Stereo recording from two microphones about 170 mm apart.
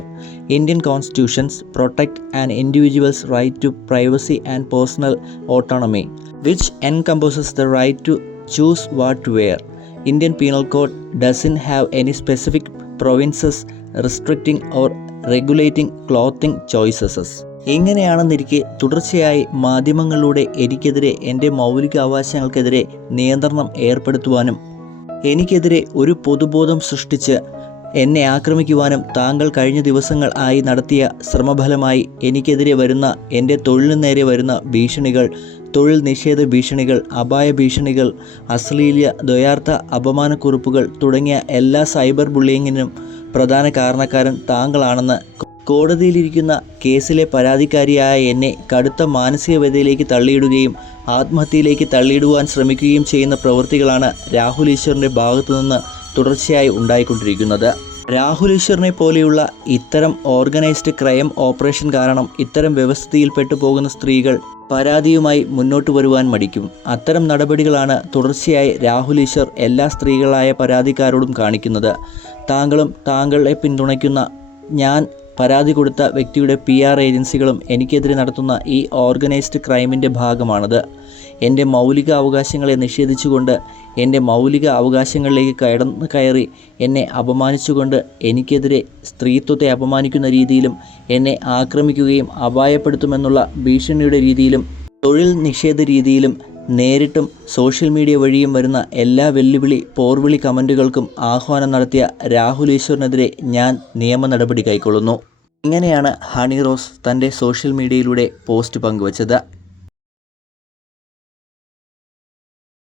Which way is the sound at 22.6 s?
40° left (ahead or behind).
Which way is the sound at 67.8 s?
40° left (ahead or behind).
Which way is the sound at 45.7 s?
40° left (ahead or behind).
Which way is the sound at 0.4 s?
40° left (ahead or behind).